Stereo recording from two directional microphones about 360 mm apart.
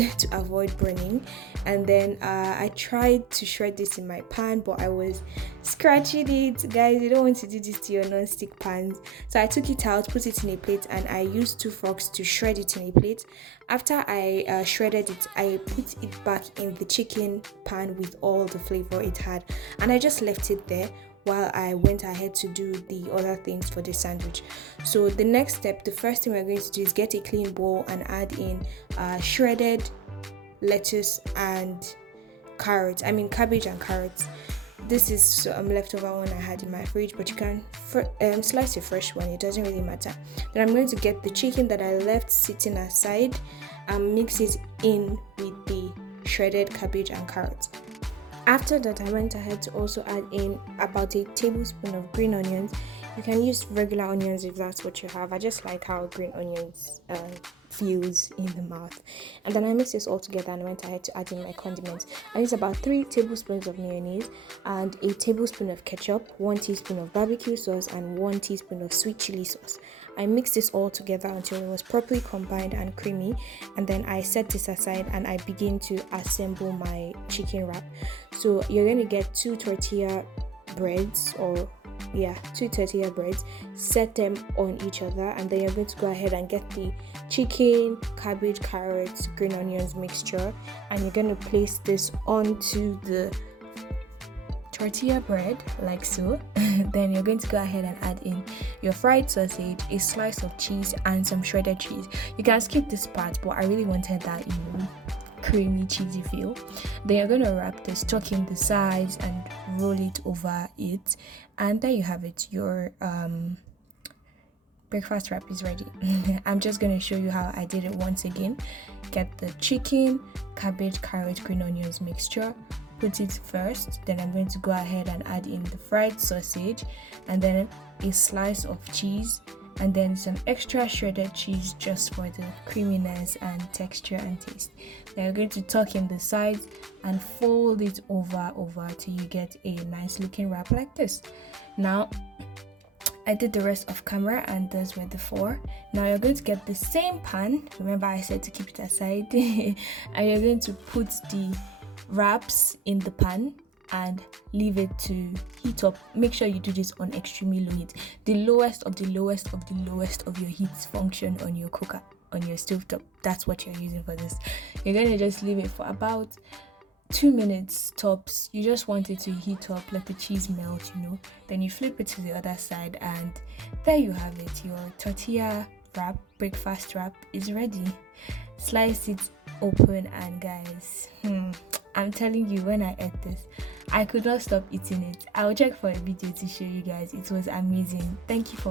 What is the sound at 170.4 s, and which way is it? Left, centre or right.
Speech, centre.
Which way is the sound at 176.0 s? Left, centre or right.
Centre.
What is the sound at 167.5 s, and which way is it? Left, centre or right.
Speech, centre.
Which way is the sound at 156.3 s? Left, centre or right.
Centre.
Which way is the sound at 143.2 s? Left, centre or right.
Right.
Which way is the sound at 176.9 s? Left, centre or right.
Centre.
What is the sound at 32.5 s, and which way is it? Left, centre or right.
A woman's voice, right.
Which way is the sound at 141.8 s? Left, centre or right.
Centre.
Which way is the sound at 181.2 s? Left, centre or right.
Centre.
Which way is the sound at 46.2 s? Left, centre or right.
Right.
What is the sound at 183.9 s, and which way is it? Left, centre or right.
Speech, centre.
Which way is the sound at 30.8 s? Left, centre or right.
Right.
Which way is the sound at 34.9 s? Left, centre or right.
Right.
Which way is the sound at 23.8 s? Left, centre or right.
Right.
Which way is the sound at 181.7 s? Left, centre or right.
Right.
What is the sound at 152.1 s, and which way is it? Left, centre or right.
A woman's voice, centre.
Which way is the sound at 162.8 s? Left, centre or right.
Right.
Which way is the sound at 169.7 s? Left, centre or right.
Centre.